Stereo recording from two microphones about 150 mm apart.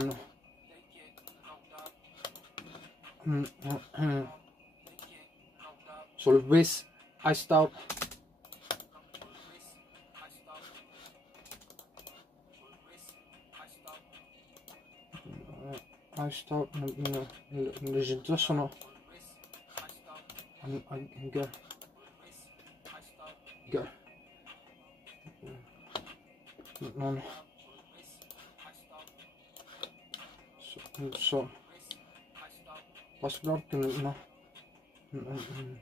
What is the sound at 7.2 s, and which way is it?
Speech, 15° right (ahead or behind).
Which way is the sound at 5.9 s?
10° right (ahead or behind).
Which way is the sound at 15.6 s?
15° right (ahead or behind).